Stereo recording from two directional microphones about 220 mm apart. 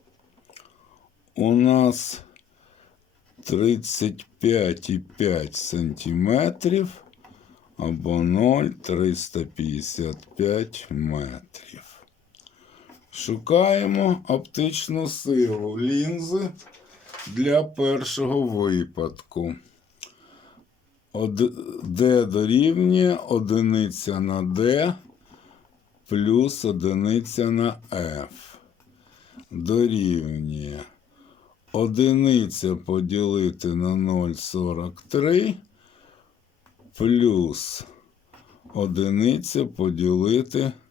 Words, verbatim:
у нас тридцять п'ять і п'ять сантиметрів або нуль цілих триста п'ятдесят п'ять метрів. Шукаємо оптичну силу лінзи для першого випадку. D дорівнює одиниця на D плюс одиниця на F. Дорівнює одиниця поділити на нуль цілих сорок три плюс одиниця поділити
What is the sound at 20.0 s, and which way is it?
Scissors, 25° left (ahead or behind).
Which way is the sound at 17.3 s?
5° right (ahead or behind).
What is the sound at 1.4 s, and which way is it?
Speech, 30° left (ahead or behind).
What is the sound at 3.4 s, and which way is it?
Speech, 30° left (ahead or behind).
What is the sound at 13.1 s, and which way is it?
Speech, 30° left (ahead or behind).